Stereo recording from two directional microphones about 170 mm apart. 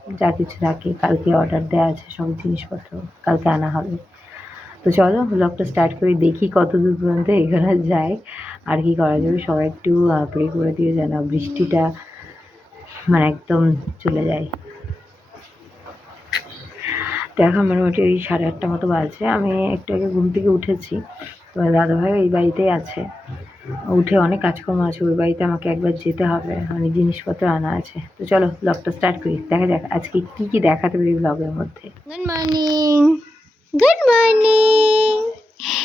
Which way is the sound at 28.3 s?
5° right (ahead or behind).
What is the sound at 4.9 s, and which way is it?
Speech, 5° right (ahead or behind).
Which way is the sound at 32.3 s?
25° right (ahead or behind).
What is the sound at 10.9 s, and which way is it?
Speech, 5° right (ahead or behind).